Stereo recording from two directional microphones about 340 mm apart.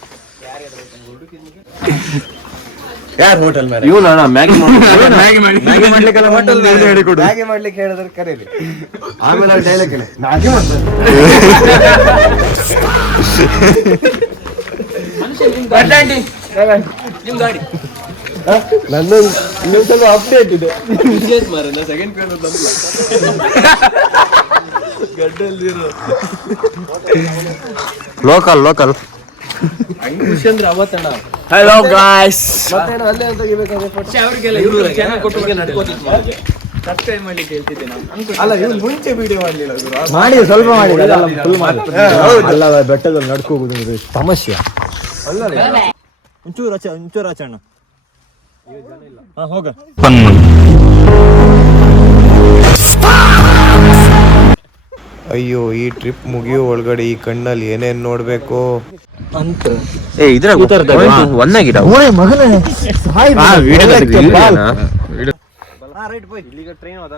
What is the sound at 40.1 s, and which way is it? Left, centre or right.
Speech, centre.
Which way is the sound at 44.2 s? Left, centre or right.
Centre.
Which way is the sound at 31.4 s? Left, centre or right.
Centre.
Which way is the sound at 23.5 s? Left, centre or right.
Left.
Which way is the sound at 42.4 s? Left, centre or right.
Centre.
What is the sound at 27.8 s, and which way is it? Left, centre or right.
Speech, centre.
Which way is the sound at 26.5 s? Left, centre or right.
Left.